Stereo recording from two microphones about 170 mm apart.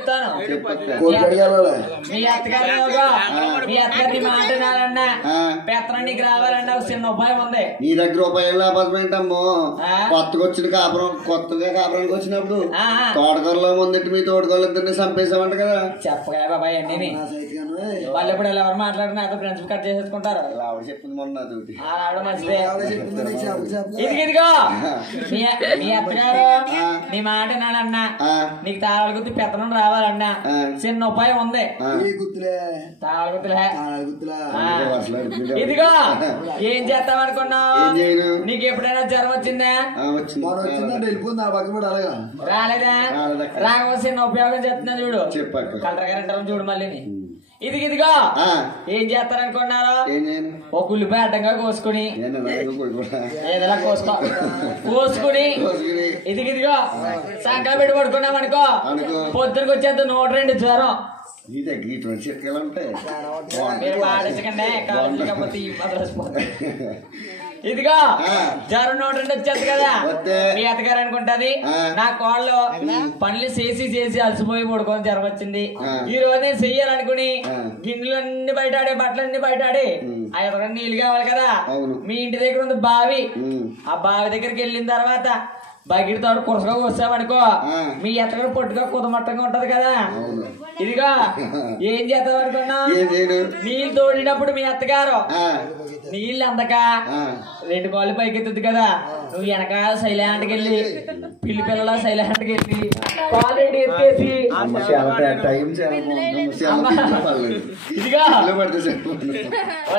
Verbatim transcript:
మీ అత్తగారిగా మీ అత్తగారి మాట వినాలన్నా పెత్తనం నీకు రావాలన్నా ఒక చిన్న ఉపాయం ఉంది. నీ దగ్గర ఉపాయం లేకపోతే ఏంటమ్మో, కొత్తగా వచ్చిన కాపురం కొత్తగా కాపురానికి వచ్చినప్పుడు తోటకూరలో ముందటి మీ తోటకూరలు ఇద్దరిని చంపేసామంట కదా. చెప్పగా బాబాయ్ అన్ని వాళ్ళు ఇప్పుడు ఎలా ఎవరు మాట్లాడినా అదే ఫ్రెండ్స్ కట్ చేసేసుకుంటారు. ఆవిడ చెప్పింది మొన్న ఆవిడ మంచిదే. ఇదిగిదిగో మీ అత్తగారు నీ మాట వినాలన్నా నీకు తాళాల గుర్తు పెత్తనం రావాలన్నా చిన్న ఉపాయం ఉంది. తాళాల గుర్తులే ఇదిగో ఏం చేస్తాం అనుకున్నావు? నీకు ఎప్పుడైనా జ్వరం వచ్చిందా? రాలేదా? రాకపోతే ఉపయోగం చెప్తున్నా చూడు. కలర్ కరెంట్ చూడు మళ్ళీ. ఇది ఇదిగో ఏం చేస్తారనుకున్నారు? ఒక ఉల్లిపాయ అడ్డంగా కోసుకుని ఏదైనా కోసుకో కోసుకుని ఇది ఇదిగో సంకలం పెట్టి పడుకున్నాం అనుకో, పొద్దునకి వచ్చేది నూట రెండు జ్వరం. మీరు పాడించకండి కాకపోతే ఇదిగో జ్వరం నూట రెండు వచ్చేది కదా. మీ అత్తగారు అనుకుంటది నా కోళ్ళు పనులు చేసి చేసి అలసిపోయి పడుకొని జ్వరం వచ్చింది, ఈ రోజు నేను చెయ్యాలనుకుని గిన్నెలన్నీ బయటాడే బట్టలన్నీ బయటాడి ఆ ఎవరైనా నీళ్ళు కావాలి కదా. మీ ఇంటి దగ్గర ఉంది బావి, ఆ బావి దగ్గరికి వెళ్ళిన తర్వాత బగిడి తోడు కురసగా వస్తామనుకో, మీ ఎత్తగా పొట్టుగా కుదమట్టంగా ఉంటది కదా. ఇదిగో ఏం చేస్తావు అనుకున్నా? నీళ్ళు తోడినప్పుడు మీ అత్తగారు నీళ్ళు అందక రెండు కాళ్ళు పైకి ఎత్తుద్ది కదా, నువ్వు వెనక సైలాంట్కి వెళ్ళి పిల్లి పిల్లల సైలాంట్కి వెళ్ళి కాలు రెండు ఎత్తేసి ఇదిగా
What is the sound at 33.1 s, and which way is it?
A man's voice, 40° right (ahead or behind).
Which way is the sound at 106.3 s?
65° right (ahead or behind).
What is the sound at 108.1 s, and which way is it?
A man's voice, 50° right (ahead or behind).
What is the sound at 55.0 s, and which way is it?
A man's voice, 35° right (ahead or behind).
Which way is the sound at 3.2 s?
90° right.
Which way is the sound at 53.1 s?
45° right (ahead or behind).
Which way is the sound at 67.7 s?
40° right (ahead or behind).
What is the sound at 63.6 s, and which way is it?
Speech, 40° right (ahead or behind).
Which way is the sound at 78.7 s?
35° right (ahead or behind).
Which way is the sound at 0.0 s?
45° right (ahead or behind).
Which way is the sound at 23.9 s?
35° right (ahead or behind).